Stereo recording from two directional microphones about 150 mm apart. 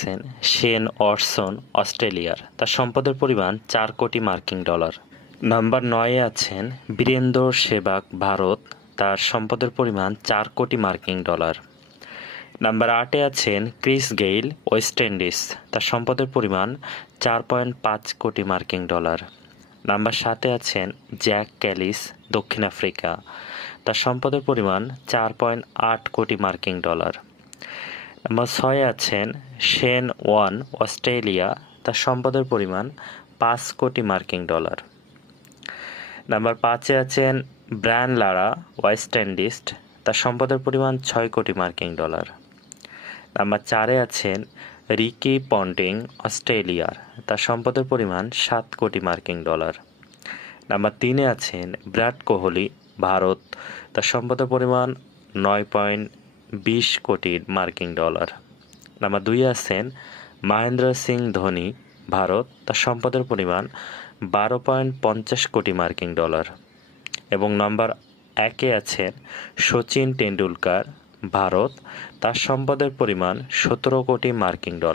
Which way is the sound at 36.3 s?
35° left (ahead or behind).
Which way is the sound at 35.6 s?
30° left (ahead or behind).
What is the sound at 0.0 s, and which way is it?
Speech, 45° left (ahead or behind).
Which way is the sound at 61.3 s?
40° left (ahead or behind).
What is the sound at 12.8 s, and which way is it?
Speech, 45° left (ahead or behind).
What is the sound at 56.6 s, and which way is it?
Speech, 40° left (ahead or behind).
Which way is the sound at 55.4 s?
40° left (ahead or behind).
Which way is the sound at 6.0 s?
40° left (ahead or behind).